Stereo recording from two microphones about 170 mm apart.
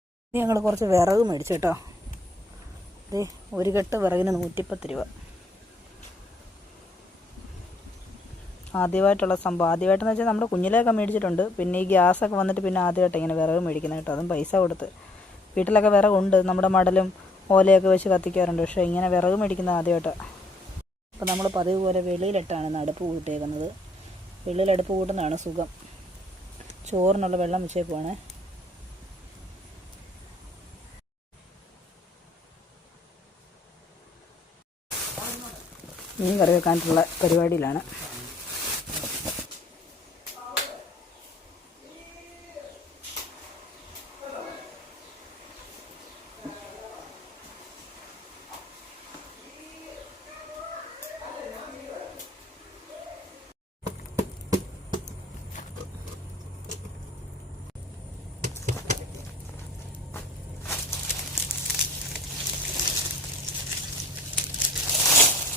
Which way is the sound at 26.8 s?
45° right (ahead or behind).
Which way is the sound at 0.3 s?
20° right (ahead or behind).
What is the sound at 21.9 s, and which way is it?
Speech, 40° right (ahead or behind).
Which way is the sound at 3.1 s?
20° right (ahead or behind).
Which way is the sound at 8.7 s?
10° left (ahead or behind).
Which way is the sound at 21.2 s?
15° right (ahead or behind).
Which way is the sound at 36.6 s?
10° left (ahead or behind).